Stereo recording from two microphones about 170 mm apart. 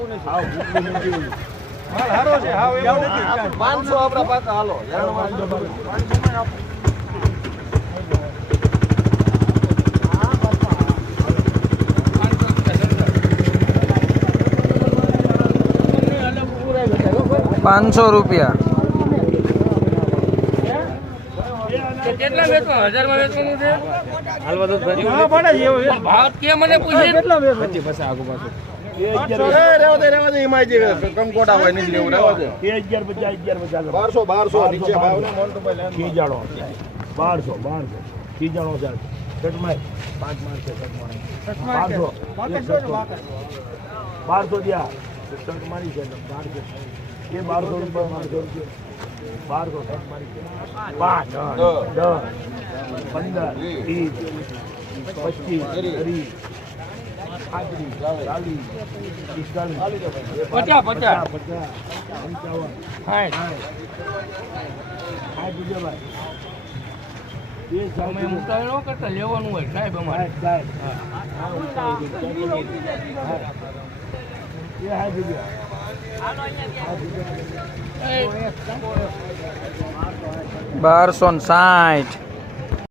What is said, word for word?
પાંચસો આપણા પાકા હાલો પાંચસો રૂપિયા કેટલા વેચો હજાર માં વેચવાનું છે હાલવા દો ભાવ કે મને પૂછે કેટલા વેચો પછી પછી આગુ પાછું રેવા દે રેવા દે ઈમાઈ જે કંકોડા હોય નહીં લેવું રેવા દે અગિયાર પચાસ અગિયાર પચાસ બારસો બારસો નીચે ભાવ ને મોન તો ભાઈ ખીજાડો બારસો બારસો ખીજાડો ચાલ કટમાય પાંચ માર્ક છે કટમાય બારસો બારસો દિયા કટ મારી છે બારસો ये बारह सौ रुपये बारह सौ रुपये बारह सौ पाँच दस पंद्रह तीस पच्चीस तीस आठतीस चालीस पिस्तालीस पचास पचास पचास पंचावन साठ साठ रुपये भाई ये समय मुकाय नो करता लेवानुं होय साहेब अमारे साहेब ये साठ रुपया बारसो साठ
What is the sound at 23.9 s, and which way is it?
Speech, 40° right (ahead or behind).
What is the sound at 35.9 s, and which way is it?
A man's voice, 35° right (ahead or behind).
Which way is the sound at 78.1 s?
50° right (ahead or behind).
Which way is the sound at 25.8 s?
45° right (ahead or behind).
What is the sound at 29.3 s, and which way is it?
A man's voice, 45° right (ahead or behind).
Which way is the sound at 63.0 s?
50° right (ahead or behind).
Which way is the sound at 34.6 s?
50° right (ahead or behind).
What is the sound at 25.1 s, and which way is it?
Speech, 20° right (ahead or behind).